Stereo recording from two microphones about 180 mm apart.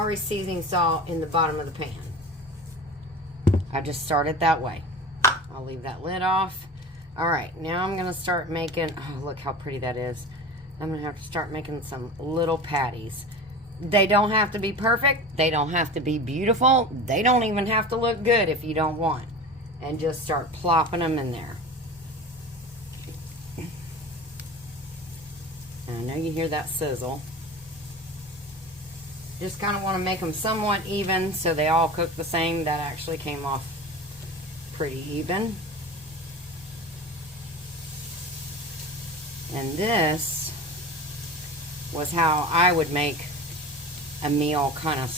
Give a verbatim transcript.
Already seasoning salt in the bottom of the pan. I just started that way. I'll leave that lid off. All right, now I'm gonna start making, oh, look how pretty that is. I'm gonna have to start making some little patties. They don't have to be perfect. They don't have to be beautiful. They don't even have to look good if you don't want. And just start plopping them in there. And I know you hear that sizzle. Just kind of want to make them somewhat even so they all cook the same. That actually came off pretty even. And this was how I would make a meal kind of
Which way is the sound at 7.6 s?
30° right (ahead or behind).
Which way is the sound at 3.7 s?
35° right (ahead or behind).